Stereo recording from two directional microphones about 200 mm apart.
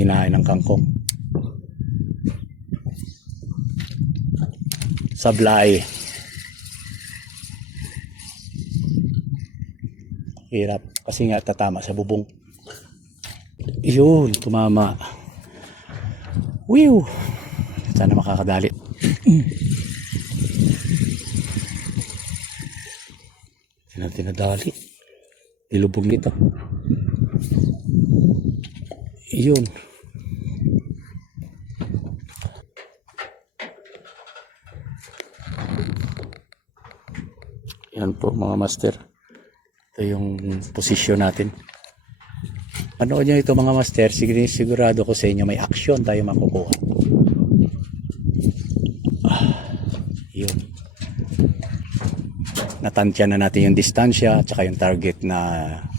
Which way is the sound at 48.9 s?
40° right (ahead or behind).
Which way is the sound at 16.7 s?
40° right (ahead or behind).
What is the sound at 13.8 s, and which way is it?
Speech, 35° right (ahead or behind).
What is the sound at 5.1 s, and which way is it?
Speech, 35° right (ahead or behind).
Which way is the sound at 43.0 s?
45° right (ahead or behind).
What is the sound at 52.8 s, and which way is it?
Speech, 40° right (ahead or behind).